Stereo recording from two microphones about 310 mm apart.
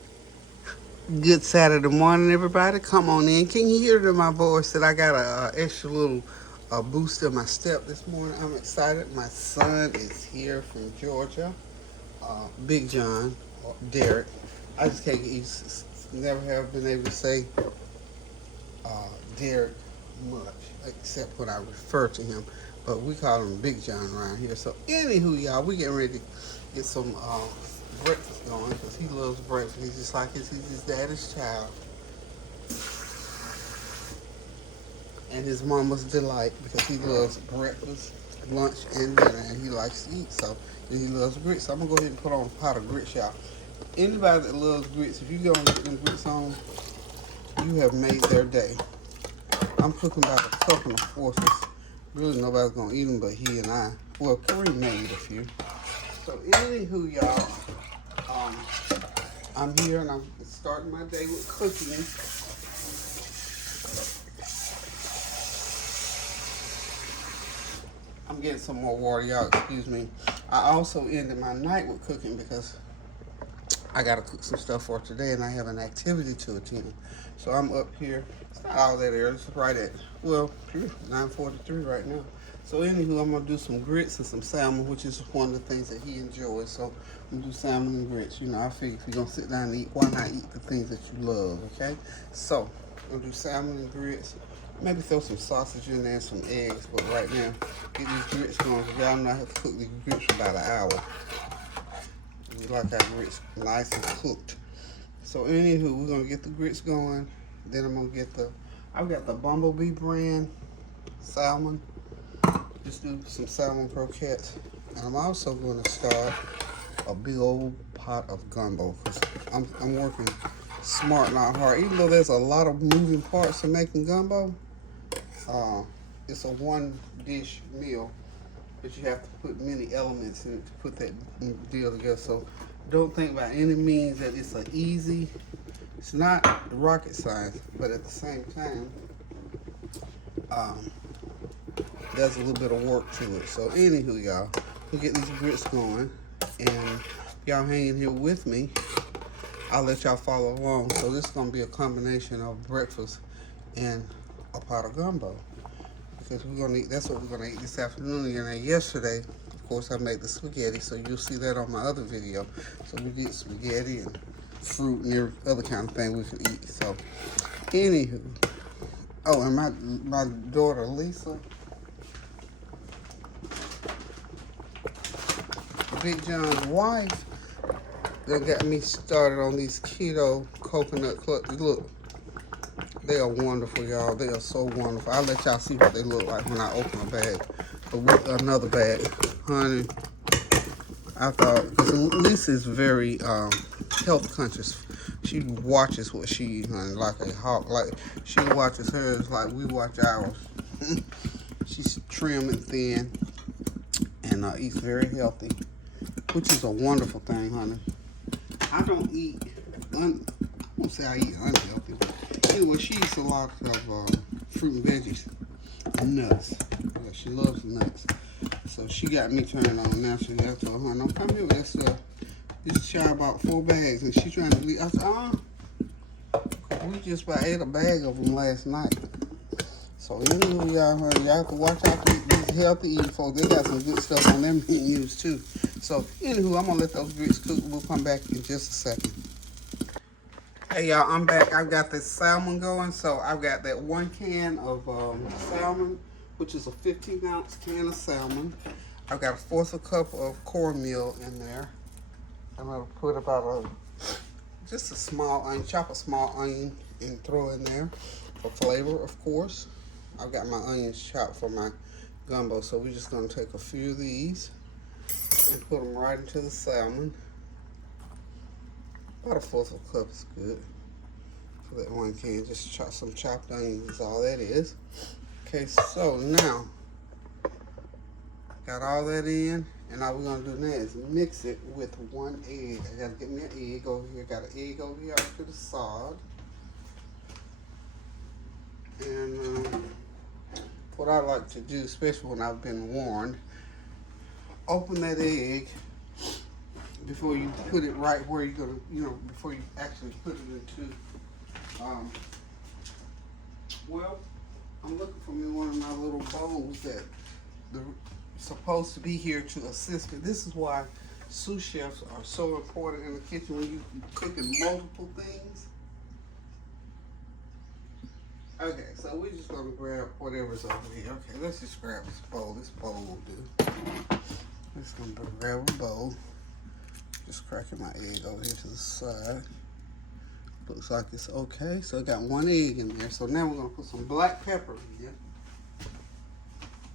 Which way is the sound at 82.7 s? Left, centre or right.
Right.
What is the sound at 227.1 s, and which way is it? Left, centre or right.
Dishes, centre.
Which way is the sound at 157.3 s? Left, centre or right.
Centre.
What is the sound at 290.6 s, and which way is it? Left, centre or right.
Speech, right.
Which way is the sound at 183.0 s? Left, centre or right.
Centre.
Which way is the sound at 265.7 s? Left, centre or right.
Right.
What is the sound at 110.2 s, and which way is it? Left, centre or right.
Speech, right.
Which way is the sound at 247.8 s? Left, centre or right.
Left.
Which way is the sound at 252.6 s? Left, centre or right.
Centre.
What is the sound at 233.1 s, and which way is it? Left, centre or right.
Dishes, centre.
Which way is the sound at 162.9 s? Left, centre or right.
Centre.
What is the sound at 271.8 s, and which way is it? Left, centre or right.
Speech, right.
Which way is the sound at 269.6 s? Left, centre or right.
Right.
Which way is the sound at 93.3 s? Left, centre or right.
Right.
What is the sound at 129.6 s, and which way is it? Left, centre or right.
Speech, right.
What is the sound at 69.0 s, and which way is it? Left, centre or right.
Speech, centre.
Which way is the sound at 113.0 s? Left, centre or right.
Right.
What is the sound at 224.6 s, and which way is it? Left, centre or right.
Speech, centre.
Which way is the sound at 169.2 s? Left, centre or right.
Centre.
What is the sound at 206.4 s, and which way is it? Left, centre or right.
Cutlery, centre.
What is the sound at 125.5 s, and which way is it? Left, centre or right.
Speech, right.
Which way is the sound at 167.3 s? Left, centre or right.
Centre.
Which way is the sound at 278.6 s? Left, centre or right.
Centre.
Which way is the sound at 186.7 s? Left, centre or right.
Centre.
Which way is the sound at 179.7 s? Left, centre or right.
Centre.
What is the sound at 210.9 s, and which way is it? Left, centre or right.
Speech, left.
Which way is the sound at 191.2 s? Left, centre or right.
Centre.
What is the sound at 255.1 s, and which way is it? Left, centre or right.
Speech, centre.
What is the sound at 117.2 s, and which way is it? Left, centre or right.
Speech, centre.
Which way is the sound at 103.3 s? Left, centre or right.
Right.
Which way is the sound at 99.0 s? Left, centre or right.
Right.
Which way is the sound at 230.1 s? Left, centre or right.
Centre.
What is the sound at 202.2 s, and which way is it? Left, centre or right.
Speech, centre.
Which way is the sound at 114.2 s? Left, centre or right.
Centre.